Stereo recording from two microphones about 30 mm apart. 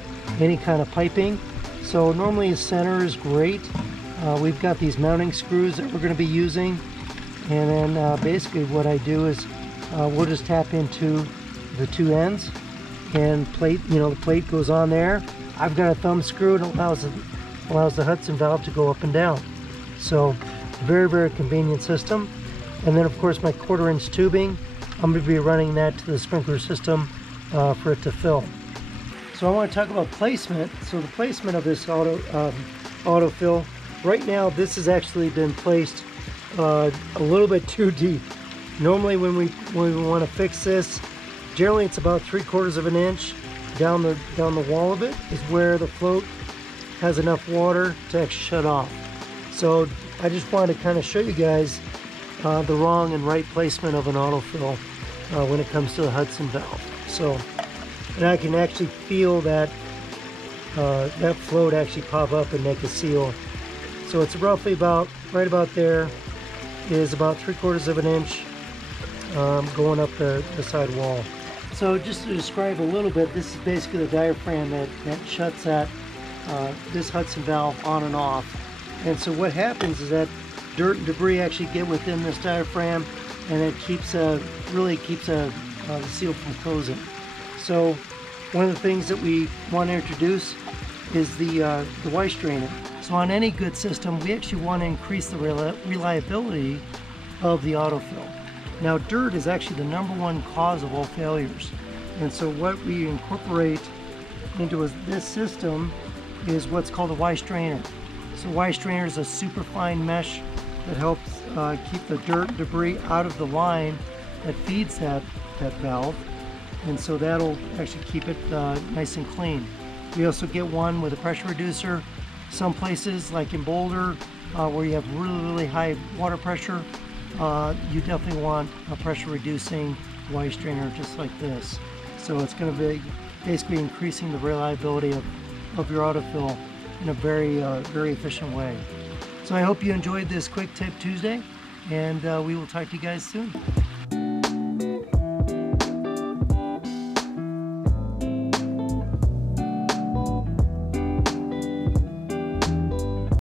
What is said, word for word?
any kind of piping. So normally the center is great. Uh, we've got these mounting screws that we're going to be using, and then uh, basically what I do is uh, we'll just tap into the two ends, and plate, you know, the plate goes on there. I've got a thumb screw that allows allows the Hudson valve to go up and down. So very, very convenient system. And then of course my quarter inch tubing, I'm going to be running that to the sprinkler system uh, for it to fill. So I want to talk about placement. So the placement of this auto um, autofill, right now this has actually been placed uh, a little bit too deep. Normally when we when we want to fix this, generally it's about three quarters of an inch down the down the wall of it is where the float has enough water to actually shut off. So I just wanted to kind of show you guys uh, the wrong and right placement of an autofill uh, when it comes to the Hudson valve. So, and I can actually feel that uh, that float actually pop up and make a seal. So it's roughly about right about there is about three quarters of an inch um, going up the, the side wall. So just to describe a little bit, this is basically the diaphragm that, that shuts that uh, this Hudson valve on and off. And so what happens is that dirt and debris actually get within this diaphragm, and it keeps a really keeps a, uh, the seal from closing. So one of the things that we want to introduce is the uh, the waste strainer. So on any good system, we actually want to increase the reliability of the autofill. Now dirt is actually the number one cause of all failures, and so what we incorporate into this system is what's called a waste strainer. So waste strainer is a super fine mesh that helps uh, keep the dirt and debris out of the line that feeds that, that valve, and so that'll actually keep it uh, nice and clean. We also get one with a pressure reducer. Some places like in Boulder uh, where you have really really high water pressure, uh, you definitely want a pressure reducing waste strainer just like this. So it's going to be basically increasing the reliability of, of your autofill in a very uh, very efficient way. So I hope you enjoyed this Quick Tip Tuesday, and uh, we will talk to you guys soon.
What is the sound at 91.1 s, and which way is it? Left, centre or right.
Speech, right.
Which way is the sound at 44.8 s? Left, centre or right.
Right.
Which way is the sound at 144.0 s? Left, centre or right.
Centre.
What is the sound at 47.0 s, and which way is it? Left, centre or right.
Speech, right.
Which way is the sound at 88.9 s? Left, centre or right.
Right.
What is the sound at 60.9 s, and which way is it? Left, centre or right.
Speech, right.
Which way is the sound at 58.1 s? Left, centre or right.
Right.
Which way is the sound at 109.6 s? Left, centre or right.
Right.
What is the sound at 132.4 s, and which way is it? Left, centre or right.
Speech, right.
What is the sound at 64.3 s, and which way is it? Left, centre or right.
Speech, right.